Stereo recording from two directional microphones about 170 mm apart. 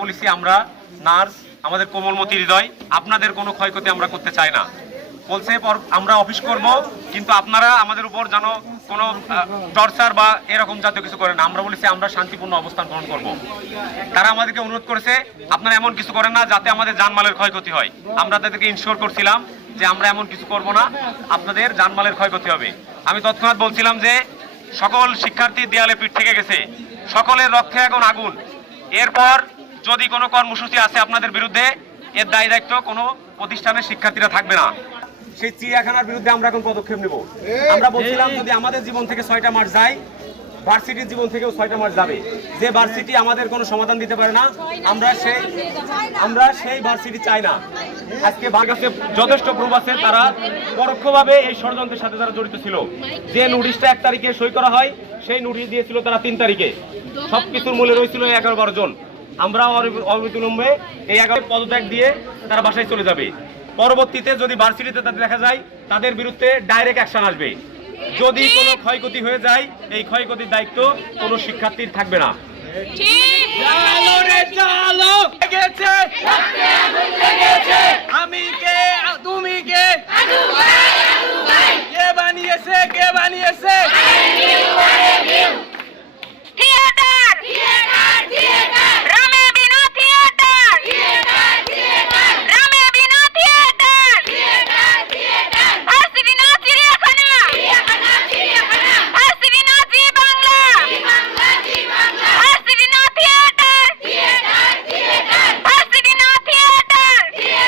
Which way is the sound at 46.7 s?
65° left (ahead or behind).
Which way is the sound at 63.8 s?
45° right (ahead or behind).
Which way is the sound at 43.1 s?
60° left (ahead or behind).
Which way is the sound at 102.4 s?
5° right (ahead or behind).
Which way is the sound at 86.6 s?
40° left (ahead or behind).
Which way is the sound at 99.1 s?
5° right (ahead or behind).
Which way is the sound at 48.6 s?
45° right (ahead or behind).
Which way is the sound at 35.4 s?
60° left (ahead or behind).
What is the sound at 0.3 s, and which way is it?
Speech, 30° right (ahead or behind).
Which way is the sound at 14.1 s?
5° right (ahead or behind).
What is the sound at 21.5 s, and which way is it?
A man's voice, 5° right (ahead or behind).